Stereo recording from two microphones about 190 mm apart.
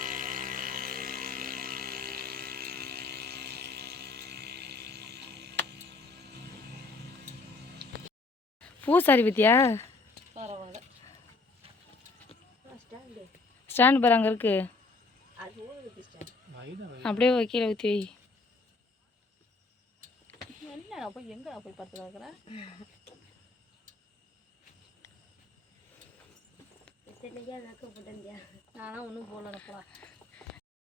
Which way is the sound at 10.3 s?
35° right (ahead or behind).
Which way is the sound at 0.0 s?
45° right (ahead or behind).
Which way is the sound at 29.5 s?
5° left (ahead or behind).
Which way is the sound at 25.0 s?
15° left (ahead or behind).